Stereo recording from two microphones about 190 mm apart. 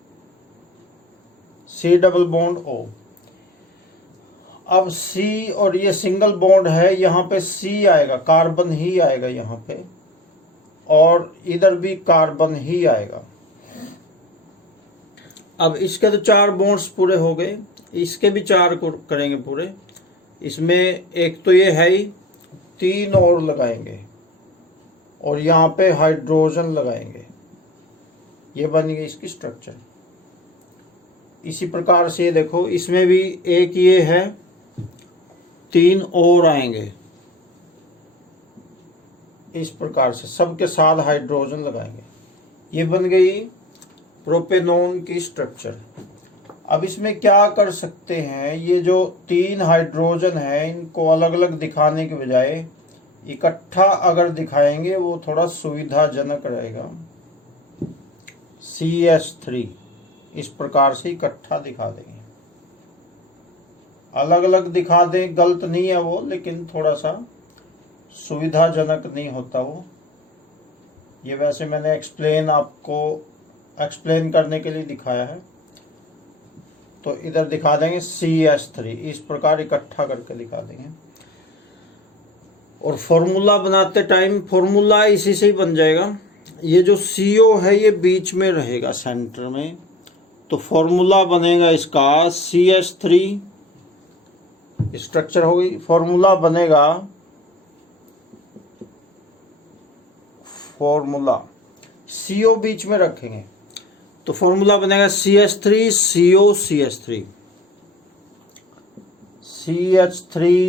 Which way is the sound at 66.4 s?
45° left (ahead or behind).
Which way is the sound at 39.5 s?
50° left (ahead or behind).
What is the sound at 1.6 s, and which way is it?
Speech, 40° left (ahead or behind).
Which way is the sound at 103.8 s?
60° left (ahead or behind).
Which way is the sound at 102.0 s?
45° left (ahead or behind).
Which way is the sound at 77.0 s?
45° left (ahead or behind).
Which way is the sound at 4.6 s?
50° left (ahead or behind).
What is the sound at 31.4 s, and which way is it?
Speech, 45° left (ahead or behind).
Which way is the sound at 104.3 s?
65° left (ahead or behind).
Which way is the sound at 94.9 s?
55° left (ahead or behind).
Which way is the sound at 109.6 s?
20° left (ahead or behind).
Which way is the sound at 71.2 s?
45° left (ahead or behind).